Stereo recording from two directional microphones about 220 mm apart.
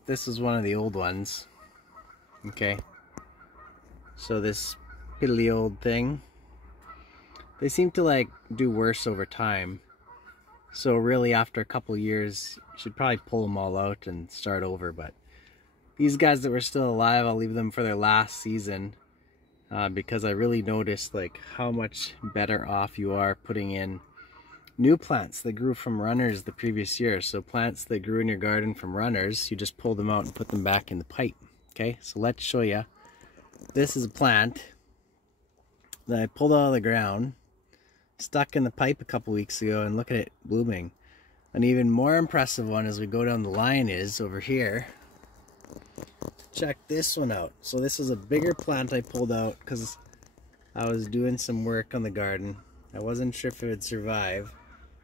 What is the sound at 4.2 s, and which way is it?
Speech, 25° left (ahead or behind).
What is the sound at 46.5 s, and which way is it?
Speech, 40° left (ahead or behind).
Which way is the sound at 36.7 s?
35° left (ahead or behind).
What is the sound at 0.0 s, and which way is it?
Speech, 25° left (ahead or behind).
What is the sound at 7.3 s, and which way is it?
Speech, 30° left (ahead or behind).